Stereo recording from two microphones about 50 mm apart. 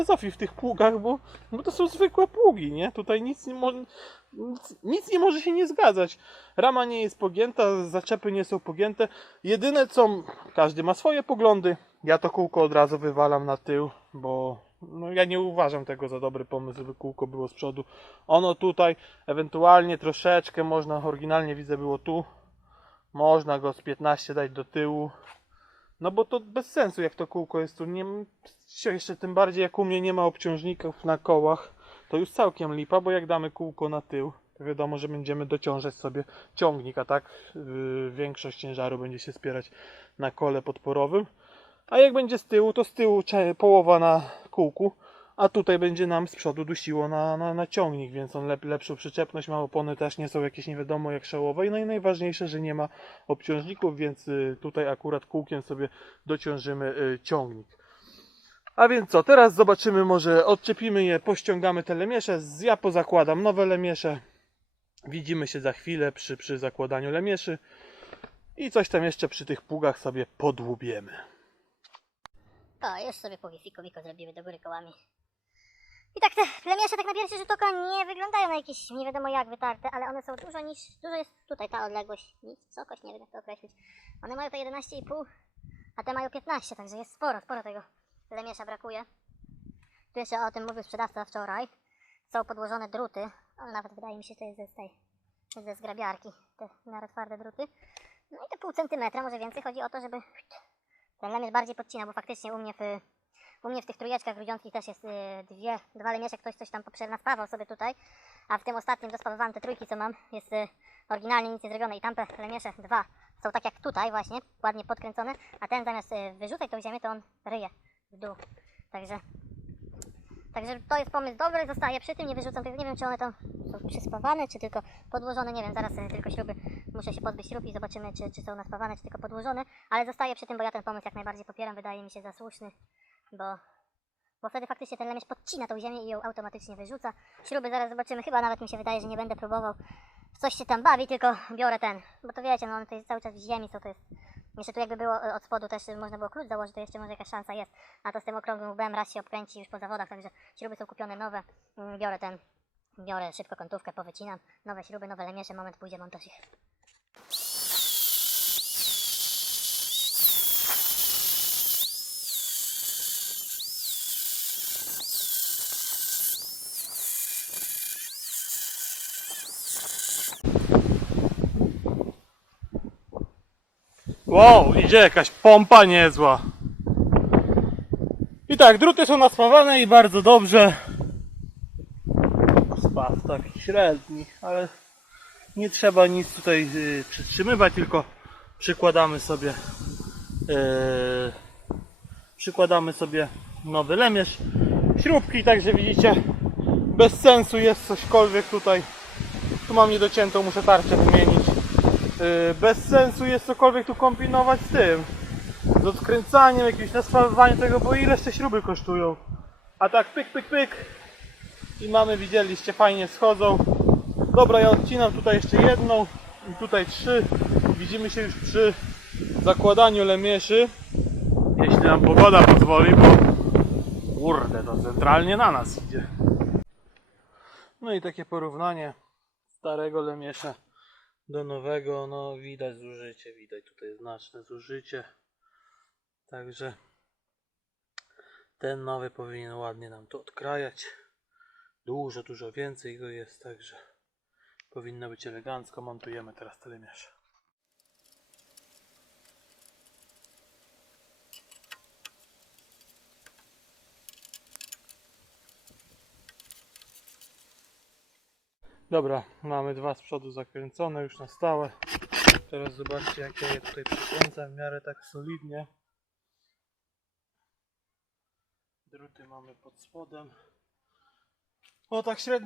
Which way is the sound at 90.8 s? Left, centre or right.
Centre.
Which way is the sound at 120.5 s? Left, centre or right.
Centre.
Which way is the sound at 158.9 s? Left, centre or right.
Centre.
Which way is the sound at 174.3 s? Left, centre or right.
Centre.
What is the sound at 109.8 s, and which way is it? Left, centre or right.
A woman's voice, right.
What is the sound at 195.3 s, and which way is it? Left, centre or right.
Speech, right.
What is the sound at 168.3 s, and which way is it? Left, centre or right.
Dental drill, centre.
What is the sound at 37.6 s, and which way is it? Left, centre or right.
Speech, right.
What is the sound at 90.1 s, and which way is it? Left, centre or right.
Speech, right.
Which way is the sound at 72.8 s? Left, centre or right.
Centre.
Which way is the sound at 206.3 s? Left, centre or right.
Right.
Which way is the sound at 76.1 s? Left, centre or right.
Centre.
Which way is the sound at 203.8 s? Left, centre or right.
Centre.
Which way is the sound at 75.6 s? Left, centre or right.
Centre.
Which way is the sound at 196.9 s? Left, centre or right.
Centre.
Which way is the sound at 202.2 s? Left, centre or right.
Right.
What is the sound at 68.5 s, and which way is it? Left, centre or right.
Speech, right.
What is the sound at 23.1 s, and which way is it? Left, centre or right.
Speech, right.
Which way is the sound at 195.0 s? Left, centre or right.
Right.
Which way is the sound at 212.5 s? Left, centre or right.
Right.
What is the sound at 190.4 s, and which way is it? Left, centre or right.
Speech, right.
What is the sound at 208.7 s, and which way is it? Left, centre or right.
Speech, right.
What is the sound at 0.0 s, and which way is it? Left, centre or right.
A man's voice, centre.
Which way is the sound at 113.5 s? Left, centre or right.
Centre.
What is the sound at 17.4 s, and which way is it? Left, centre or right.
A man's voice, right.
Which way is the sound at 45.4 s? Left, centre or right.
Right.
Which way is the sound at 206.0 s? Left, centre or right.
Centre.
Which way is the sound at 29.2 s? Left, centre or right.
Right.